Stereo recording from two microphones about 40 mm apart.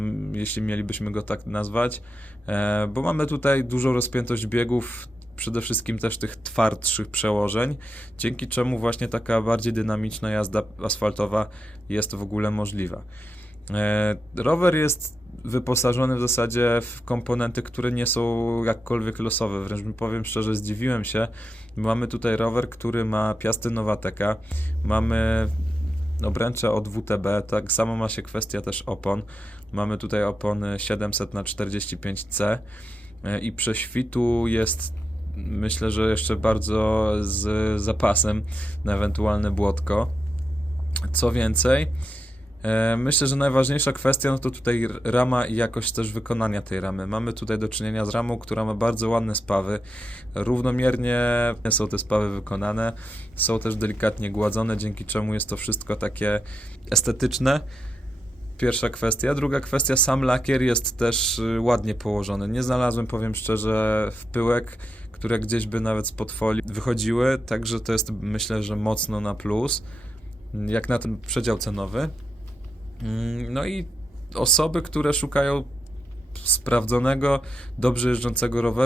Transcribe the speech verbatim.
jeśli mielibyśmy go tak nazwać, bo mamy tutaj dużą rozpiętość biegów, przede wszystkim też tych twardszych przełożeń, dzięki czemu właśnie taka bardziej dynamiczna jazda asfaltowa jest w ogóle możliwa. Rower jest wyposażony w zasadzie w komponenty, które nie są jakkolwiek losowe, wręcz mi powiem szczerze, zdziwiłem się. Mamy tutaj rower, który ma piasty Novateka, mamy obręcze od W T B, tak samo ma się kwestia też opon. Mamy tutaj opony siedemset na czterdzieści pięć C i prześwitu jest, myślę, że jeszcze bardzo z zapasem na ewentualne błotko. Co więcej, myślę, że najważniejsza kwestia no to tutaj rama i jakość też wykonania tej ramy. Mamy tutaj do czynienia z ramą, która ma bardzo ładne spawy. Równomiernie są te spawy wykonane, są też delikatnie gładzone, dzięki czemu jest to wszystko takie estetyczne. Pierwsza kwestia. Druga kwestia, sam lakier jest też ładnie położony. Nie znalazłem, powiem szczerze, wpyłek, które gdzieś by nawet spod folii wychodziły, także to jest, myślę, że mocno na plus, jak na ten przedział cenowy. No i osoby, które szukają sprawdzonego, dobrze jeżdżącego roweru,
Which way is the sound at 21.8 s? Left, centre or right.
Left.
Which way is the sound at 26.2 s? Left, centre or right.
Left.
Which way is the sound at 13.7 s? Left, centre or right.
Left.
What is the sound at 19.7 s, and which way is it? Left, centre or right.
Speech, left.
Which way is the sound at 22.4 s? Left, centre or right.
Left.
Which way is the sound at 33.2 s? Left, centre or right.
Left.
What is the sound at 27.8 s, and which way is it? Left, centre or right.
Speech, left.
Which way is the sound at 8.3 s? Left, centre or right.
Left.